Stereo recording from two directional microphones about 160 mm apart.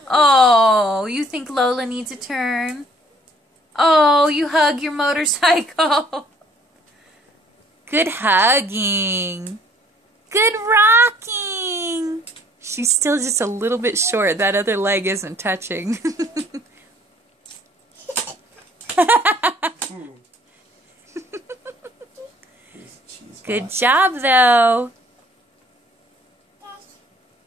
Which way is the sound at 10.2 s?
15° right (ahead or behind).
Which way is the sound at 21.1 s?
15° right (ahead or behind).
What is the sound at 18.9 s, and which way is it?
Giggle, 10° right (ahead or behind).